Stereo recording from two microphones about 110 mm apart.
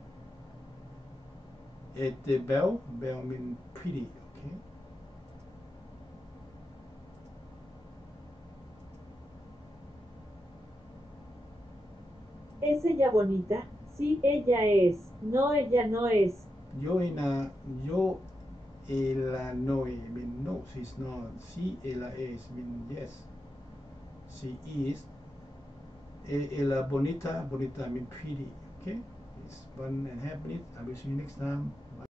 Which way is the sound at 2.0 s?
25° left (ahead or behind).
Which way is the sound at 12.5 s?
25° right (ahead or behind).